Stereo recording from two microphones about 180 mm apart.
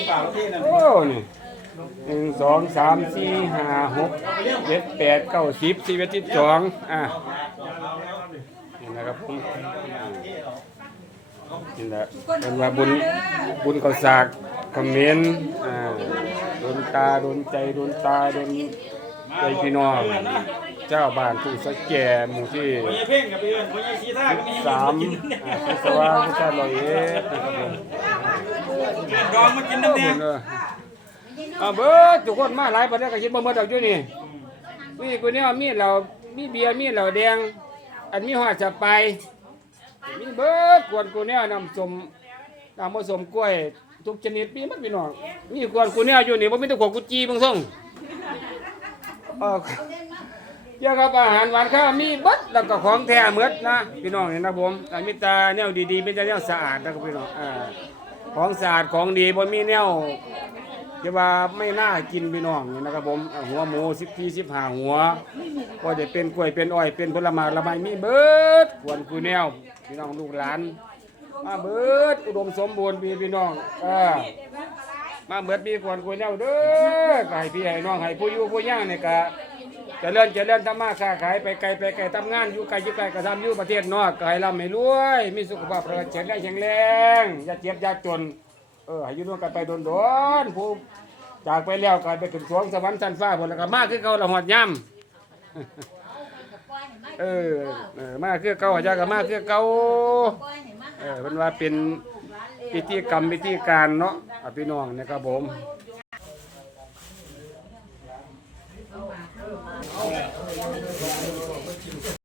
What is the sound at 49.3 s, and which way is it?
A woman's voice, 15° left (ahead or behind).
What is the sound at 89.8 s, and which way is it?
Speech, 15° left (ahead or behind).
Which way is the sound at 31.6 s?
5° left (ahead or behind).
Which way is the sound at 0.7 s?
15° left (ahead or behind).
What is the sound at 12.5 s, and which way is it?
A man's voice, 15° left (ahead or behind).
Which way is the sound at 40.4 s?
20° left (ahead or behind).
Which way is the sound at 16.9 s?
5° left (ahead or behind).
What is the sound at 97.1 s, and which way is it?
Speech, centre (ahead or behind).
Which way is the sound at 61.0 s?
15° left (ahead or behind).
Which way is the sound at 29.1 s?
50° left (ahead or behind).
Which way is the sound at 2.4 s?
15° left (ahead or behind).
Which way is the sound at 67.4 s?
15° left (ahead or behind).